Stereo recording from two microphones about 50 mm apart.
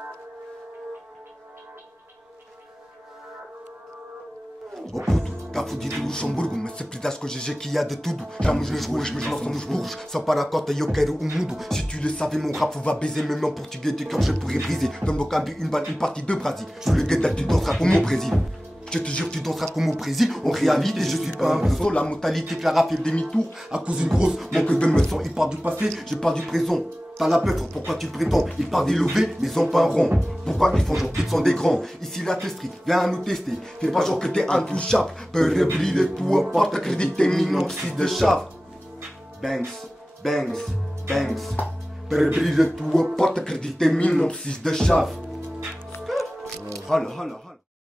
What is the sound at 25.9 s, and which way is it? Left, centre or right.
Speech, centre.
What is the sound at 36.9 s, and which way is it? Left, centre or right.
Speech, centre.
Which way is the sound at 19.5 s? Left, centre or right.
Centre.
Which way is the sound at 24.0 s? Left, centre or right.
Centre.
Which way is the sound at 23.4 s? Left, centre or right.
Centre.